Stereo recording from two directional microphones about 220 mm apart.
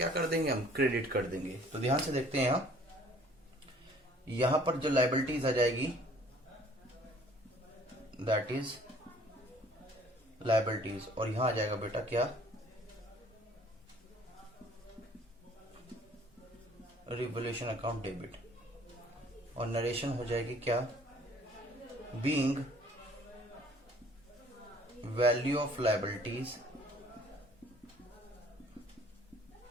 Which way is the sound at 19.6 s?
25° right (ahead or behind).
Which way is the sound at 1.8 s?
30° right (ahead or behind).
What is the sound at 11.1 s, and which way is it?
Speech, 25° right (ahead or behind).